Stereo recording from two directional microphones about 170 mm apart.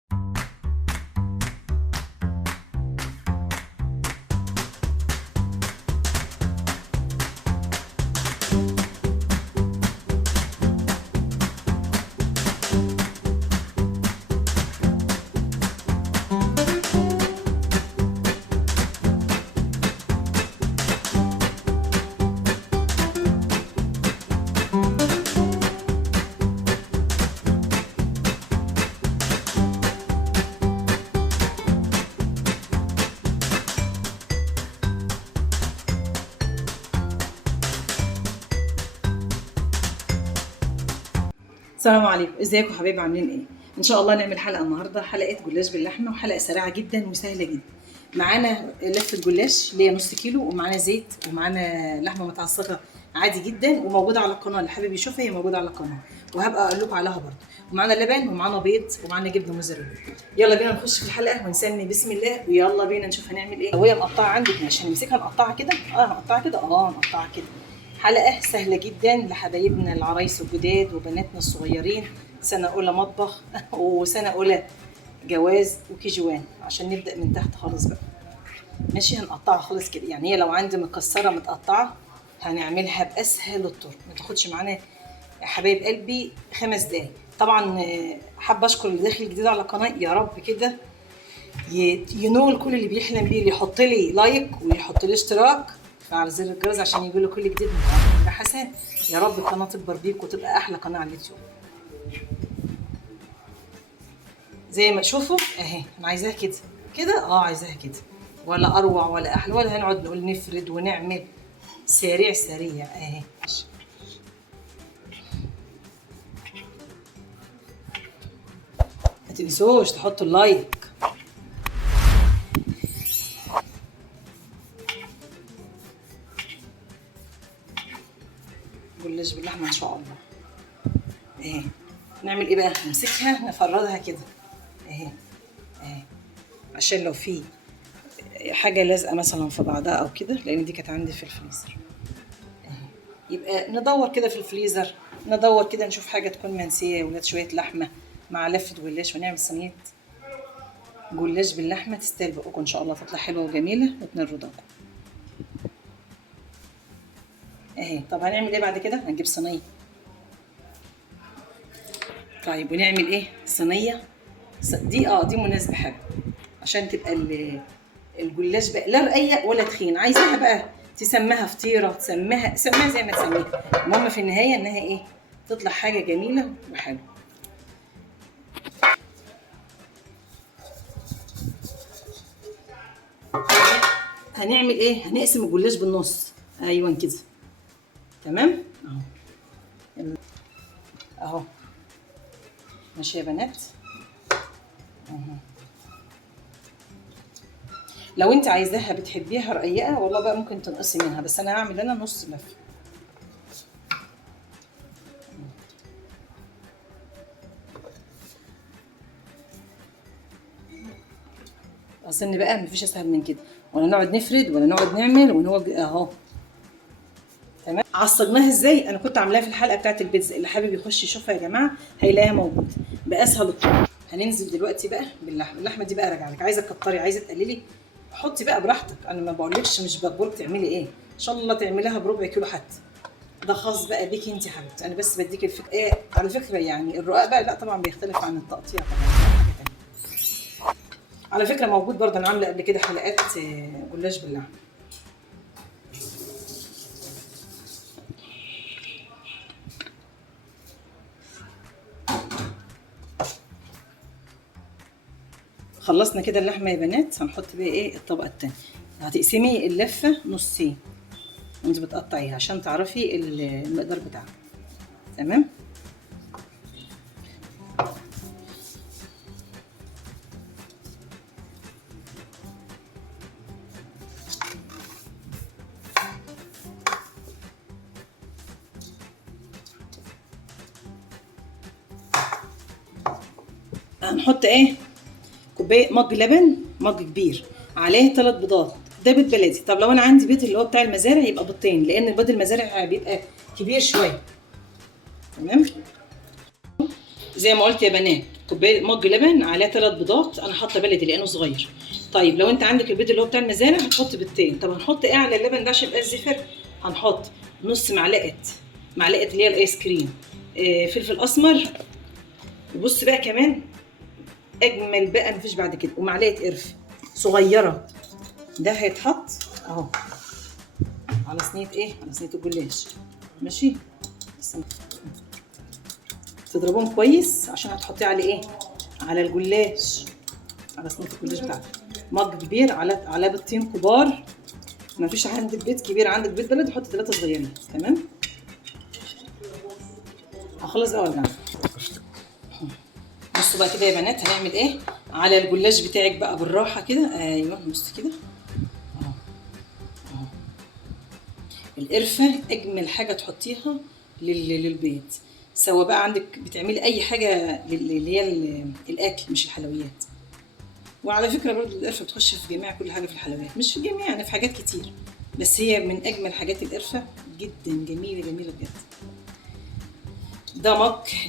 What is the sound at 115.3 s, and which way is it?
Bird, centre (ahead or behind).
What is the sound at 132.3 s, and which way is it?
Speech, 70° right (ahead or behind).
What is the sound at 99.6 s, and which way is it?
A man's voice, 65° right (ahead or behind).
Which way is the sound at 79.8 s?
65° right (ahead or behind).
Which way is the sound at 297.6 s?
45° left (ahead or behind).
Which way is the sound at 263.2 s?
Centre (ahead or behind).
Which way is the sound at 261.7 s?
40° left (ahead or behind).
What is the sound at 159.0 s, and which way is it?
Speech, 75° right (ahead or behind).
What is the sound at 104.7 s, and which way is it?
A man's voice, 65° right (ahead or behind).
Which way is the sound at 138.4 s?
40° right (ahead or behind).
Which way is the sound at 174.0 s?
90° right.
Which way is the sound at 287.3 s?
50° left (ahead or behind).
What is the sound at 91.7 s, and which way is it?
A woman's voice, 65° right (ahead or behind).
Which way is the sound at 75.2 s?
60° right (ahead or behind).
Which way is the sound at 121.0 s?
Centre (ahead or behind).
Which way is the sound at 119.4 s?
70° right (ahead or behind).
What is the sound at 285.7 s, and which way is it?
A woman's voice, 45° left (ahead or behind).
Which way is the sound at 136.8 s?
60° right (ahead or behind).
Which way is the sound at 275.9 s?
Centre (ahead or behind).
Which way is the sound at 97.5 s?
Centre (ahead or behind).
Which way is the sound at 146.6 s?
75° right (ahead or behind).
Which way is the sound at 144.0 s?
90° right.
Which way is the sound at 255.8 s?
50° left (ahead or behind).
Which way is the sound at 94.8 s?
65° right (ahead or behind).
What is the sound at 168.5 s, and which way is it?
A woman's voice, 90° right.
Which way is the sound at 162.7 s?
80° right.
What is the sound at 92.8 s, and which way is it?
Speech, 75° right (ahead or behind).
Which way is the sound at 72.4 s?
60° right (ahead or behind).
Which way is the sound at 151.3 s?
75° right (ahead or behind).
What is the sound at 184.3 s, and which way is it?
A woman's voice, 50° left (ahead or behind).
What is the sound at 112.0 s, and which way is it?
A woman's voice, 70° right (ahead or behind).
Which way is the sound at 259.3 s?
45° left (ahead or behind).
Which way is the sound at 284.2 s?
45° left (ahead or behind).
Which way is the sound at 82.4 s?
70° right (ahead or behind).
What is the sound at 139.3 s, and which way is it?
Speech, 45° right (ahead or behind).